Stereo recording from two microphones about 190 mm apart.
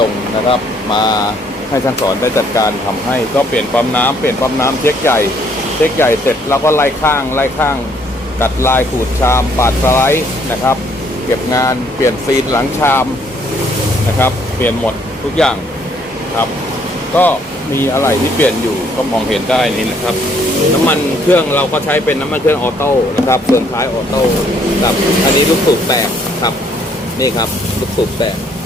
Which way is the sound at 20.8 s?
10° left (ahead or behind).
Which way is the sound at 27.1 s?
20° left (ahead or behind).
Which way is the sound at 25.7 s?
20° left (ahead or behind).